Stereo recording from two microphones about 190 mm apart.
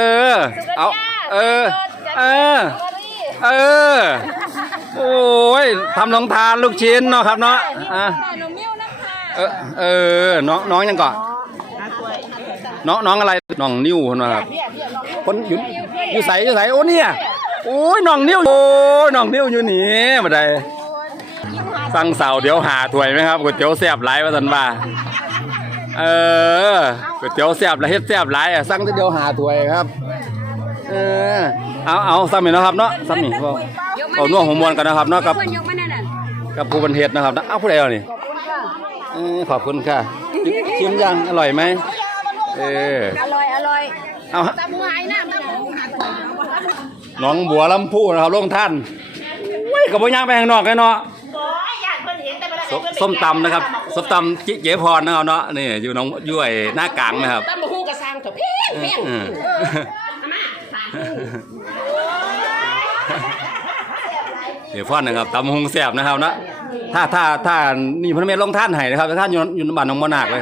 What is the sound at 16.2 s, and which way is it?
Speech, 20° right (ahead or behind).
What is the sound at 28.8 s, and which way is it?
Speech, 15° right (ahead or behind).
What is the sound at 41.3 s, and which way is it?
Speech, 5° left (ahead or behind).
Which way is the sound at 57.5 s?
35° left (ahead or behind).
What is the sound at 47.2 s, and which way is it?
A man's voice, centre (ahead or behind).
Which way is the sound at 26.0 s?
Centre (ahead or behind).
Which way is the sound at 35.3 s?
55° right (ahead or behind).